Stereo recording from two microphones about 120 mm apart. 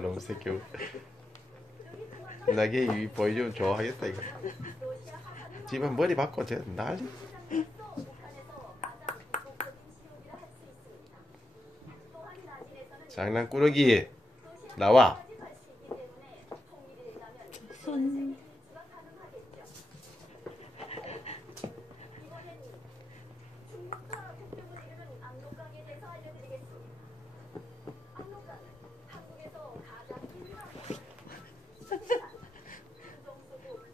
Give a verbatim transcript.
老師叫嗱嘅魚背咗坐喺一地嘅，只不過你把個隻唔打啫。장난꾸러기 나와. 손.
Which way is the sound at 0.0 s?
Centre (ahead or behind).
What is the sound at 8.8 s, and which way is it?
Ping, 90° left.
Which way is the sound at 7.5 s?
90° left.